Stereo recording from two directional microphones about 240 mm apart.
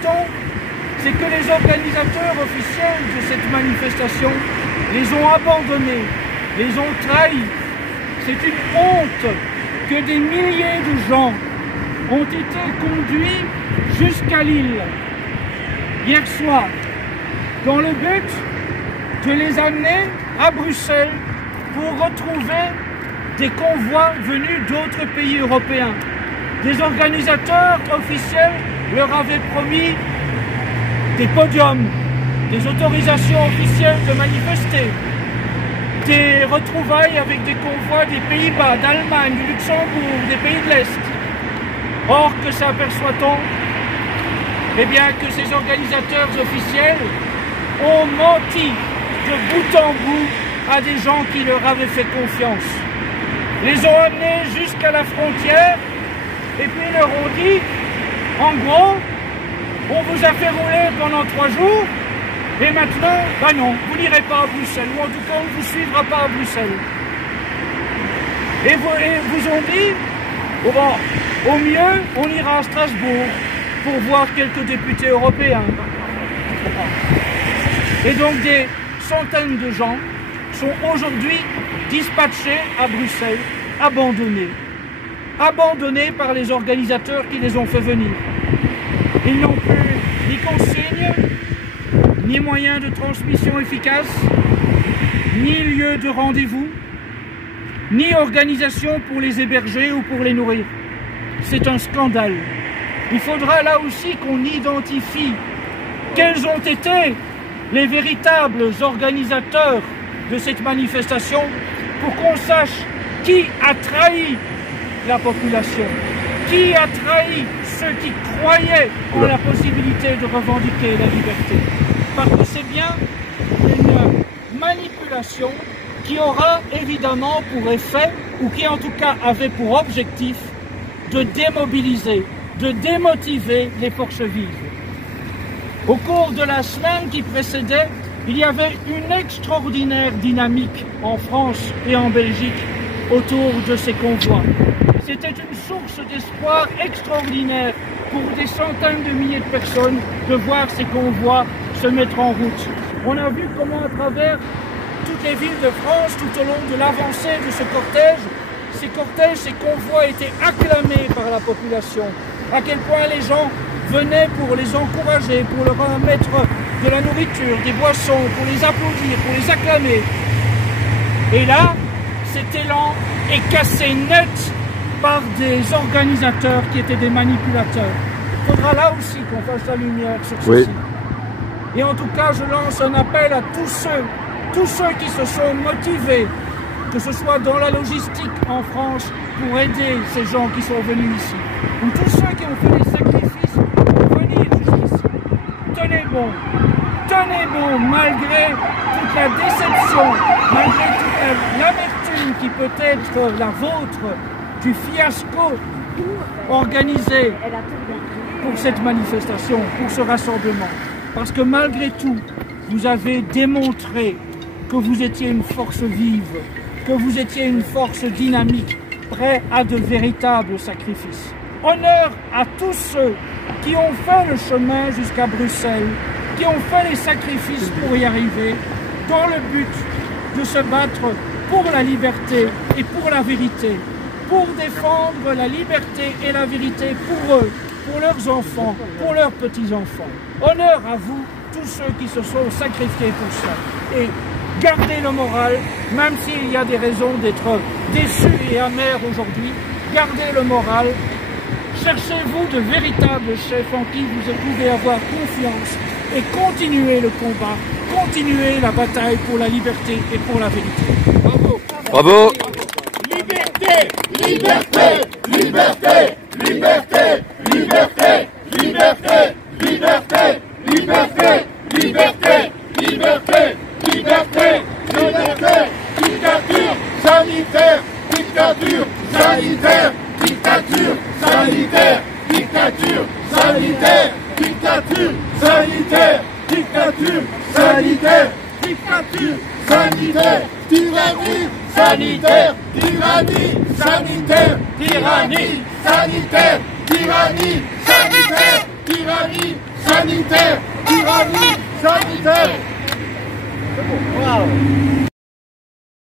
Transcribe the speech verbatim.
C'est que les organisateurs officiels de cette manifestation les ont abandonnés, les ont trahis. C'est une honte que des milliers de gens ont été conduits jusqu'à Lille hier soir dans le but de les amener à Bruxelles pour retrouver des convois venus d'autres pays européens. Des organisateurs officiels leur avaient promis des podiums, des autorisations officielles de manifester, des retrouvailles avec des convois des Pays-Bas, d'Allemagne, du Luxembourg, des pays de l'Est. Or, que s'aperçoit-on? Eh bien, que ces organisateurs officiels ont menti de bout en bout à des gens qui leur avaient fait confiance. Les ont amenés jusqu'à la frontière et puis leur ont dit, en gros, on vous a fait rouler pendant trois jours et maintenant, ben non, vous n'irez pas à Bruxelles, ou en tout cas on ne vous suivra pas à Bruxelles. Et vous, et vous ont dit, oh bon, au mieux, on ira à Strasbourg pour voir quelques députés européens. Et donc des centaines de gens sont aujourd'hui dispatchés à Bruxelles, abandonnés. Abandonnés par les organisateurs qui les ont fait venir. Ils n'ont plus ni consignes, ni moyens de transmission efficace, ni lieu de rendez-vous, ni organisation pour les héberger ou pour les nourrir. C'est un scandale. Il faudra là aussi qu'on identifie quels ont été les véritables organisateurs de cette manifestation pour qu'on sache qui a trahi la population, qui a trahi ceux qui croyaient en la possibilité de revendiquer la liberté. Parce que c'est bien une manipulation qui aura évidemment pour effet, ou qui en tout cas avait pour objectif, de démobiliser, de démotiver les forces vives. Au cours de la semaine qui précédait, il y avait une extraordinaire dynamique en France et en Belgique autour de ces convois. C'était une source d'espoir extraordinaire pour des centaines de milliers de personnes de voir ces convois se mettre en route. On a vu comment à travers Toutes les villes de France, tout au long de l'avancée de ce cortège, ces cortèges, ces convois étaient acclamés par la population. À quel point les gens venaient pour les encourager, pour leur mettre de la nourriture, des boissons, pour les applaudir, pour les acclamer. Et là, cet élan est cassé net par des organisateurs qui étaient des manipulateurs. Il faudra là aussi qu'on fasse la lumière sur ceci. Oui. Et en tout cas, je lance un appel à tous ceux, tous ceux qui se sont motivés, que ce soit dans la logistique en France, pour aider ces gens qui sont venus ici, ou tous ceux qui ont fait des sacrifices pour venir jusqu'ici. Tenez bon, tenez bon, malgré toute la déception, malgré toute l'amertume qui peut être la vôtre, du fiasco organisé pour cette manifestation, pour ce rassemblement. Parce que malgré tout, vous avez démontré que vous étiez une force vive, que vous étiez une force dynamique, prêt à de véritables sacrifices. Honneur à tous ceux qui ont fait le chemin jusqu'à Bruxelles, qui ont fait les sacrifices pour y arriver, dans le but de se battre pour la liberté et pour la vérité, pour défendre la liberté et la vérité pour eux, pour leurs enfants, pour leurs petits-enfants. Honneur à vous, tous ceux qui se sont sacrifiés pour ça. Et gardez le moral, même s'il y a des raisons d'être déçus et amers aujourd'hui, gardez le moral. Cherchez-vous de véritables chefs en qui vous pouvez avoir confiance et continuez le combat, continuez la bataille pour la liberté et pour la vérité. Bravo! Bravo! Liberté! Liberté! Liberté! Liberté! Liberté! Liberté! Liberté! Liberté! Liberté! Liberté! Liberté! Liberté! Dictature sanitaire! Dictature sanitaire! Dictature sanitaire! Dictature sanitaire! Dictature sanitaire! Dictature sanitaire! Dictature sanitaire! Tyrannie sanitaire! Tyrannie sanitaire! Tyrannie sanitaire! Tyrannie sanitaire! Tyrannie sanitaire! Tyrannie sanitaire! Wow!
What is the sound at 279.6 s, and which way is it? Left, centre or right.
Vehicle, centre.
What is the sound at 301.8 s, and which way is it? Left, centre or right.
Speech, centre.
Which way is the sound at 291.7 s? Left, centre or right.
Centre.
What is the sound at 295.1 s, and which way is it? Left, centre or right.
Crowd, centre.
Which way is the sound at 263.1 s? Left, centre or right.
Right.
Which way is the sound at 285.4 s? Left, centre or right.
Centre.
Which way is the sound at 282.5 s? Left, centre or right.
Centre.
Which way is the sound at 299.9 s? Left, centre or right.
Centre.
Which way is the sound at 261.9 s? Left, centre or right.
Centre.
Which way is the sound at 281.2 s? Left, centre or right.
Centre.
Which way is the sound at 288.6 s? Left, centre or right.
Centre.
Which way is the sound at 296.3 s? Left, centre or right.
Centre.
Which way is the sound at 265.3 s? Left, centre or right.
Centre.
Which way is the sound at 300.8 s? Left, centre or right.
Centre.